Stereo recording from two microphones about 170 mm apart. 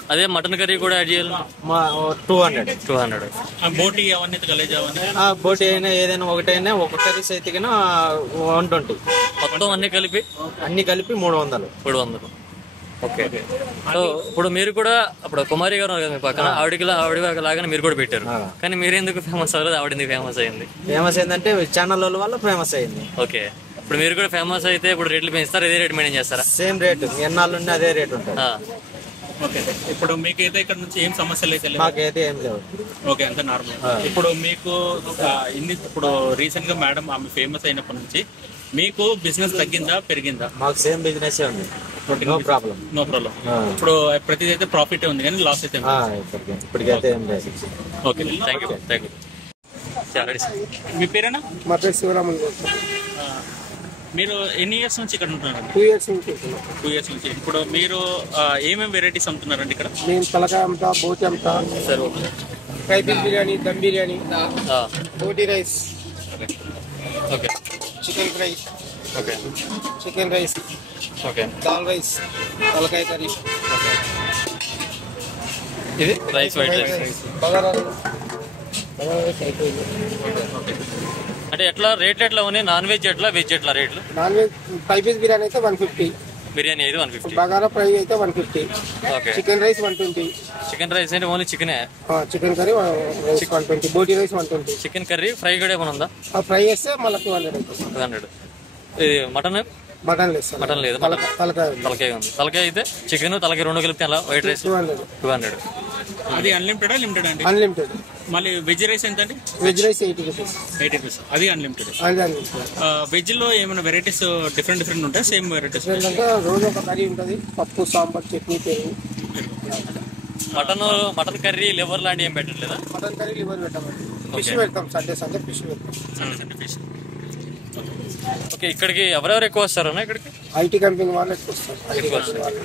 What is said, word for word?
అదే mutton curry కూడా add చేయాలి. టూ హండ్రెడ్ టూ హండ్రెడ్ బోటీ అవన్నీ కలేజా బోటీ అయినా ఏదైనా ఒకటైనా ఒక కర్రీస్ అయితే కన్నా వన్ ట్వంటీ మొత్తం అన్ని కలిపి అన్ని కలిపి మూడు వందలు మూడు వందలు ఓకే. సో ఇప్పుడు మీరు కూడా ఇప్పుడు కుమారి గారు మీ పక్కన ఆవిడకి ఆవిడ లాగానే మీరు కూడా పెట్టారు, కానీ మీరు ఎందుకు ఫేమస్ అవ్వలేదు, ఆవిడ ఎందుకు ఫేమస్ అయ్యింది? ఫేమస్ అయిందంటే ఛానల్ వల్ల ఫేమస్ అయ్యింది. ఓకే, ఇప్పుడు మీరు కూడా ఫేమస్ అయితే ఇప్పుడు రేట్లు పెంచుతారు, ఇదే రేట్ మెయింటైన్ చేస్తారా? సేమ్ రేట్ ఎన్నాళ్ళు ఉంటే అదే రేట్ ఉంటుంది. ఓకే, ఇప్పుడు మీకైతే ఇక్కడ నుంచి ఏం సమస్యలు అయితే మాకైతే ఏం లేవు. ఓకే, అంత నార్మల్. ఇప్పుడు మీకు ఇన్ని ఇప్పుడు రీసెంట్ గా మేడం ఆమె ఫేమస్ అయినప్పటి నుంచి మీకు బిజినెస్ తగ్గిందా పెరిగిందా? మాకు సేమ్ బిజినెస్ ఉంది, నో ప్రాబ్లం నో ప్రాబ్లం. ఇప్పుడు ప్రతిదీ అయితే ప్రాఫిట్ ఉంది కానీ లాస్ అయితే ఇప్పటికైతే ఏం లేదు. Okay, thank you thank you. మీ పేరేనా? మా పేరు శివరామన్. మీరు ఎన్ని ఇయర్స్ నుంచి ఇక్కడ ఉంటున్నారు? టూ ఇయర్స్ నుంచి టూ ఇయర్స్ నుంచి ఇప్పుడు మీరు ఏమేమి వెరైటీస్ అమ్ముతున్నారండి ఇక్కడ? నేను తలకాయ అమ్ముతా, బోటి అమ్ముతా, ఫ్రైబిల్ బిర్యానీ, దమ్ బిర్యానీ, బోటి rice, okay, chicken fry, okay, chicken rice, okay, dal rice, తలకాయ కర్రీ, ఇది rice white rice, bagara rice అయిపోయింది. అంటే ఎట్లా రేట్లు ఎట్లా ఉన్నాయి? నాన్ వెజ్ ఎట్లా, వెజ్ ఎట్లా రేట్లు? Non veg five piece biryani అయితే వన్ ఫిఫ్టీ, బిర్యానీ అయితే వన్ ఫిఫ్టీ, బగారా ఫ్రై అయితే one fifty, okay, chicken rice one twenty. Chicken rice అంటే only chicken? Chicken curry rice one twenty, బోటి rice one twenty. Chicken curry fry కూడా ఏమైనా ఉందా? Fry వేస్తే మళ్ళీ టూ హండ్రెడ్ టూ హండ్రెడ్. ఇది మటన్? మటన్ లేదు, మటన్ లేదు, తలకాయ తలకాయ ఉంది. తలకాయ అయితే చికెన్ తలకాయ రెండు కలిపి అలా white rice two hundred two hundred. అది అన్లిమిటెడ్ లిమిటెడ్ అండి? అన్లిమిటెడ్. మళ్ళీ వెజ్ రైస్ ఎంత అండి? Veg rice eighty rupees eighty rupees అది అన్లిమిటెడ్. వెజ్ లో ఏమైనా వెరైటీస్ డిఫరెంట్ డిఫరెంట్ ఉంటాయి? సేమ్ వెరైటీస్ అంటే రోజు ఒక కర్రీ ఉంటుంది, పప్పు, సాంబార్, చట్నీ, పెరుగు. మటన్ మటన్ కర్రీ లివర్ లాంటి ఏం పెట్టట్లేదా? మటన్ కర్రీ లివర్ పెట్టామండి, ఫిష్ పెడతాం, సండే సండే ఫిష్ పెడతాం, సండే సండే ఫిష్. ఓకే, ఇక్కడికి ఎవరెవరు ఎక్కువ వస్తారన్నా? ఇక్కడికి ఐటీ కంపెనీ వాళ్ళు ఎక్కువ వస్తారు.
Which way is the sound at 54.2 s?
45° right (ahead or behind).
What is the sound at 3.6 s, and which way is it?
A man's voice, 55° right (ahead or behind).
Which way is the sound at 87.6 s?
30° right (ahead or behind).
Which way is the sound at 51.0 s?
60° right (ahead or behind).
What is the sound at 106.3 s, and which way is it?
Speech, 45° right (ahead or behind).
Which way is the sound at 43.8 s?
55° right (ahead or behind).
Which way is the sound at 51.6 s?
35° right (ahead or behind).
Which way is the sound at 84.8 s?
30° right (ahead or behind).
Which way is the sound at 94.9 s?
Centre (ahead or behind).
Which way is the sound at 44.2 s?
55° right (ahead or behind).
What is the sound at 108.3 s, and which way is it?
Speech, 50° right (ahead or behind).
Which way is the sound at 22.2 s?
10° right (ahead or behind).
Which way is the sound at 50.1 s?
10° right (ahead or behind).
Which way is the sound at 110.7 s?
45° right (ahead or behind).